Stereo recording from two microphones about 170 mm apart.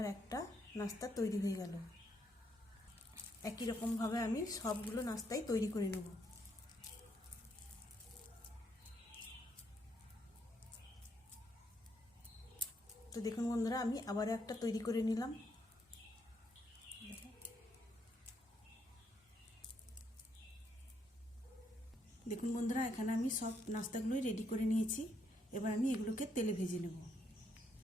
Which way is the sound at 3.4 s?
20° left (ahead or behind).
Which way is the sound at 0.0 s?
20° left (ahead or behind).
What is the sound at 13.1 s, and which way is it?
A woman's voice, 20° left (ahead or behind).